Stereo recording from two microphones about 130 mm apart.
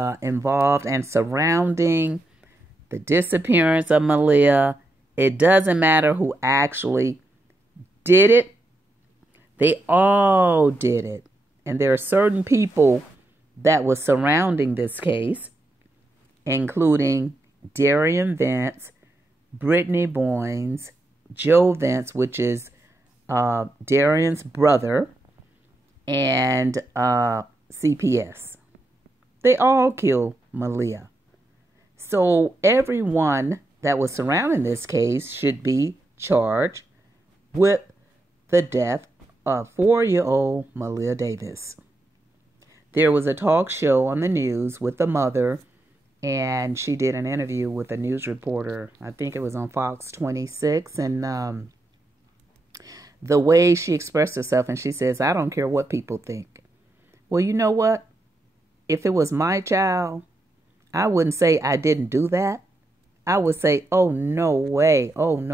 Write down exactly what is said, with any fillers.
uh, involved and surrounding the disappearance of Malia. It doesn't matter who actually did it. They all did it. And there are certain people that was surrounding this case, including Darian Vance, Brittany Boynes, Joe Vance, which is uh, Darian's brother, and uh, C P S. They all killed Malia. So everyone that was surrounding this case should be charged with the death of four-year-old Malia Davis. There was a talk show on the news with the mother, and she did an interview with a news reporter. I think it was on Fox twenty-six, and um, the way she expressed herself, and she says, I don't care what people think. Well, you know what? If it was my child, I wouldn't say I didn't do that. I would say, oh, no way. Oh, no.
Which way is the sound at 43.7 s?
20° right (ahead or behind).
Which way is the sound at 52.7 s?
25° right (ahead or behind).